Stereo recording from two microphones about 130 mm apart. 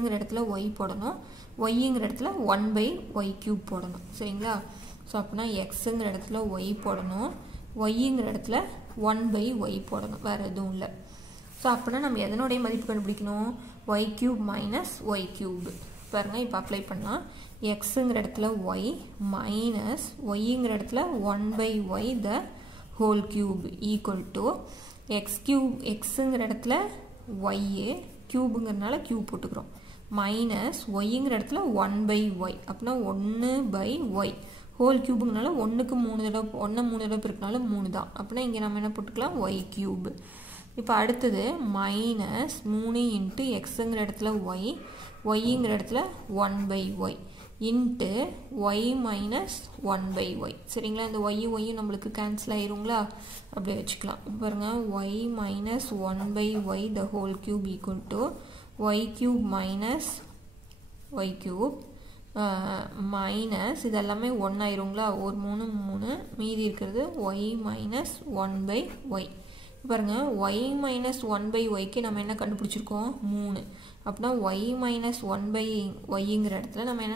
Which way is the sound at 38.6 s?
35° right (ahead or behind).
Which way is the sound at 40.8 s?
25° right (ahead or behind).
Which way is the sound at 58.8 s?
40° right (ahead or behind).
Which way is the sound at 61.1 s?
40° right (ahead or behind).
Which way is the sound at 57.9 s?
40° right (ahead or behind).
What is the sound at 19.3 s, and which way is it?
A woman's voice, 40° right (ahead or behind).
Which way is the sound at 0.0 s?
30° right (ahead or behind).